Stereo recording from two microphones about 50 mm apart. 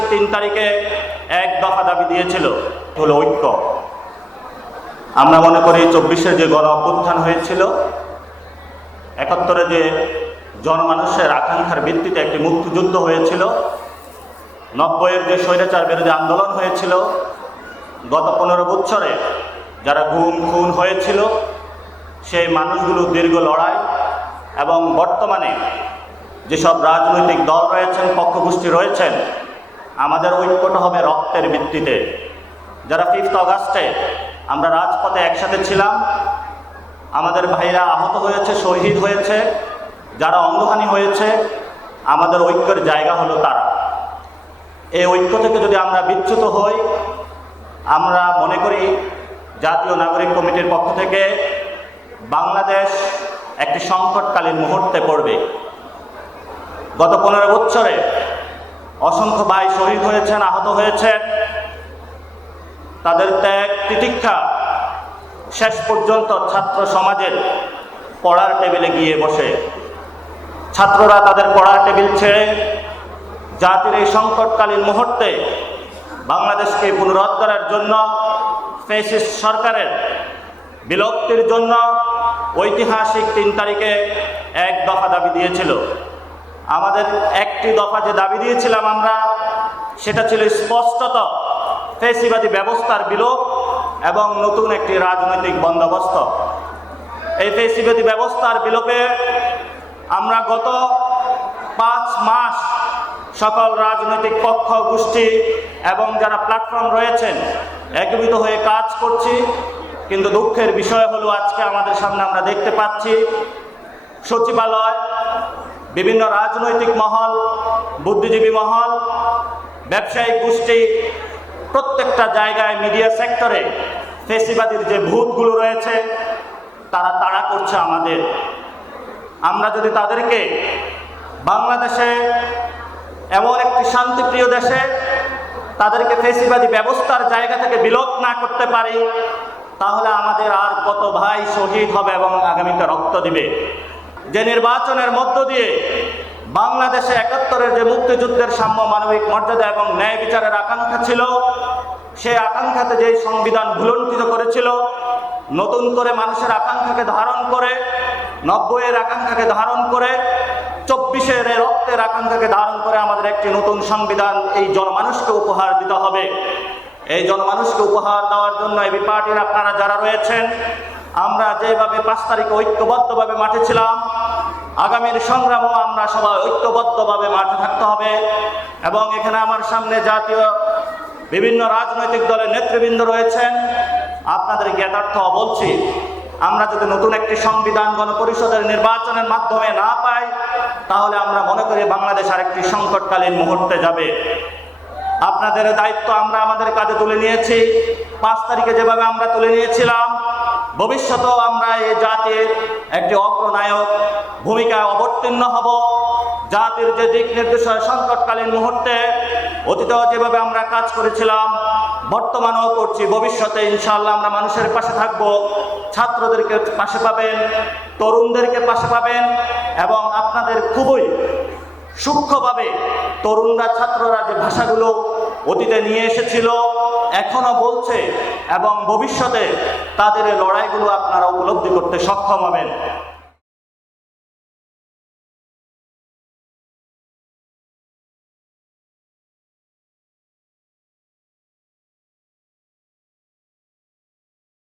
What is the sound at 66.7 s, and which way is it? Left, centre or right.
Speech, centre.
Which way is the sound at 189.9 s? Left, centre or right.
Centre.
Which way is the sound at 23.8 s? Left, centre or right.
Centre.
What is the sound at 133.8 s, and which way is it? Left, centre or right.
A man's voice, centre.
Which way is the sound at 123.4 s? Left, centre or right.
Centre.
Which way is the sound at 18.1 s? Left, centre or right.
Centre.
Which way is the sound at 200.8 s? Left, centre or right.
Centre.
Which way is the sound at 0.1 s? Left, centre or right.
Centre.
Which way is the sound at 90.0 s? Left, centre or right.
Centre.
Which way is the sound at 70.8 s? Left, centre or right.
Centre.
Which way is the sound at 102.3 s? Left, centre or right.
Centre.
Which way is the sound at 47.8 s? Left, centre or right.
Centre.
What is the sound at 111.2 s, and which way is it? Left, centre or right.
A man's voice, centre.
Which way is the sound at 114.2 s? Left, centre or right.
Centre.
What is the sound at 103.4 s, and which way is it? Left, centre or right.
A man's voice, centre.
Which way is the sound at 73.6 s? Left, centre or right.
Centre.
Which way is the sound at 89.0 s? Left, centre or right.
Centre.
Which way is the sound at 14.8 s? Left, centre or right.
Centre.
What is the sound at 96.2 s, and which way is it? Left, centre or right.
A man's voice, centre.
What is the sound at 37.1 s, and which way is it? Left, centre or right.
A man's voice, centre.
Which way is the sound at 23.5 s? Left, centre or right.
Centre.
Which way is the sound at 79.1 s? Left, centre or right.
Centre.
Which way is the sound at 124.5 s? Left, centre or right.
Centre.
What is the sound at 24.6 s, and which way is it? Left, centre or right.
A man's voice, centre.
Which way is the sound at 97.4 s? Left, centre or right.
Centre.